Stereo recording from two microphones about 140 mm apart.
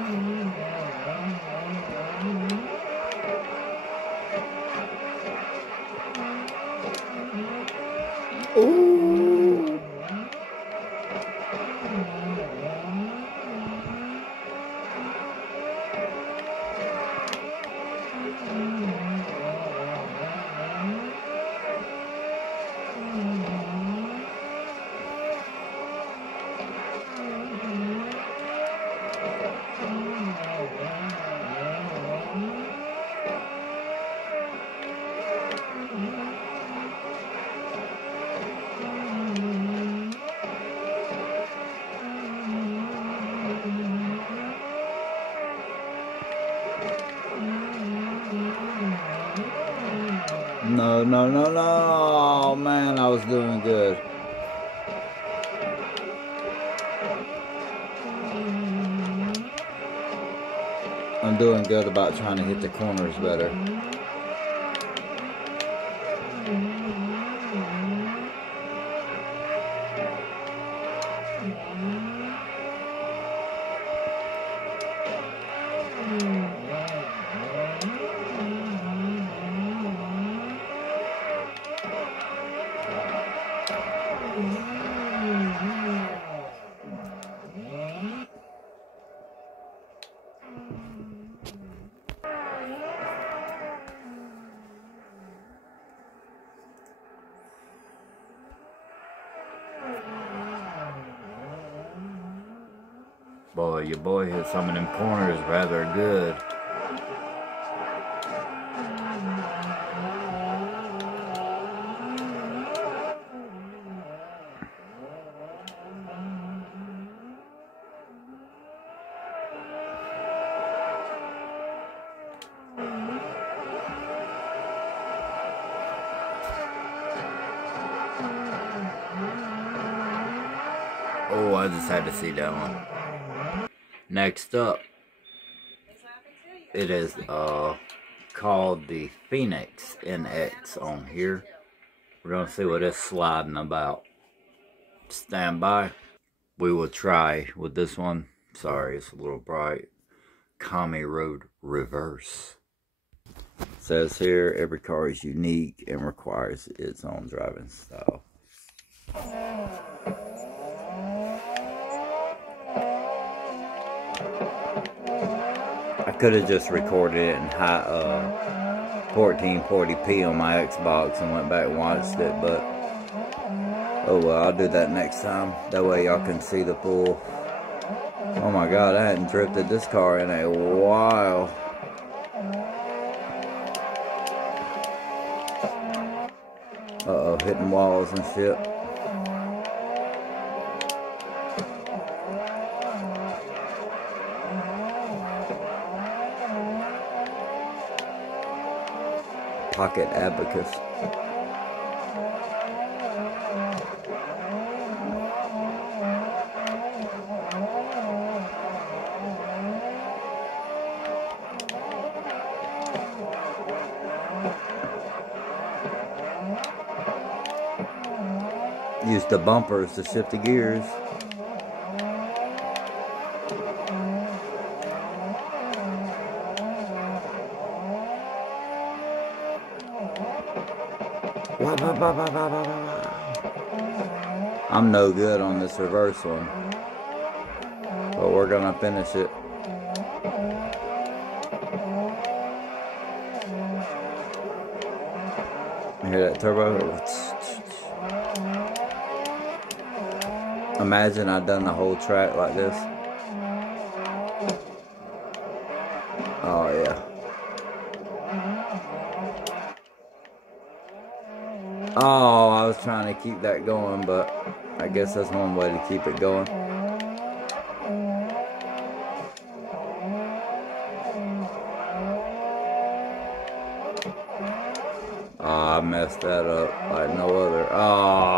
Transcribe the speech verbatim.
Ooh. No, no, no, no. Oh, man, I was doing good. I'm doing good about trying to hit the corners better. Boy, your boy hit some of them corners rather good. Oh, I just had to see that one. Next up, it is uh, called the Phoenix N X on here. We're going to see what it's sliding about. Stand by. We will try with this one. Sorry, it's a little bright. Kami Road Reverse. It says here, every car is unique and requires its own driving style. I could have just recorded it in high uh, fourteen forty p on my Xbox and went back and watched it, but oh well, I'll do that next time. That way y'all can see the full. Oh my god, I hadn't drifted this car in a while. Uh oh, hitting walls and shit. Pocket Abacus. Use the bumpers to shift the gears. I'm no good on this reverse one, but we're gonna finish it. You hear that turbo? Imagine I'd done the whole track like this. Oh yeah. Oh, I was trying to keep that going, but I guess that's one way to keep it going. Oh, I messed that up like no other. Oh.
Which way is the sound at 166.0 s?
20° left (ahead or behind).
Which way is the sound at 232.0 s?
25° left (ahead or behind).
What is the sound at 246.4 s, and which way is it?
Speech, 25° left (ahead or behind).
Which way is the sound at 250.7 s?
25° left (ahead or behind).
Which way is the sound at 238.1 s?
20° left (ahead or behind).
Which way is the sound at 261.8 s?
25° left (ahead or behind).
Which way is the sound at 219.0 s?
20° left (ahead or behind).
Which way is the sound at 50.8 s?
40° left (ahead or behind).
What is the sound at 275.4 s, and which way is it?
Speech, 25° left (ahead or behind).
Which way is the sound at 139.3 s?
5° right (ahead or behind).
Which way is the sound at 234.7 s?
25° left (ahead or behind).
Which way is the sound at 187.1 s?
20° left (ahead or behind).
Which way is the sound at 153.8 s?
20° left (ahead or behind).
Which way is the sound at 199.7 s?
20° left (ahead or behind).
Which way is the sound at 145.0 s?
5° right (ahead or behind).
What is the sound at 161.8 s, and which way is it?
Vehicle, 30° left (ahead or behind).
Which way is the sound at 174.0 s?
25° left (ahead or behind).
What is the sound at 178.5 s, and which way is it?
Speech, 25° left (ahead or behind).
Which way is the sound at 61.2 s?
35° left (ahead or behind).